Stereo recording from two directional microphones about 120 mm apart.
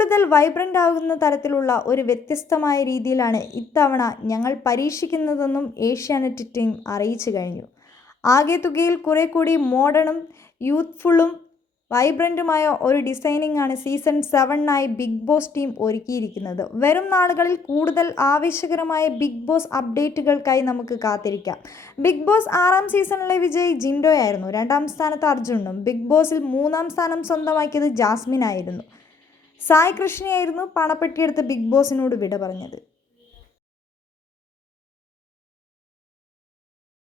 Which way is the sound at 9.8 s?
20° left (ahead or behind).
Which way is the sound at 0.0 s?
20° left (ahead or behind).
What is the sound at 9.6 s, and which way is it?
A woman's voice, 10° left (ahead or behind).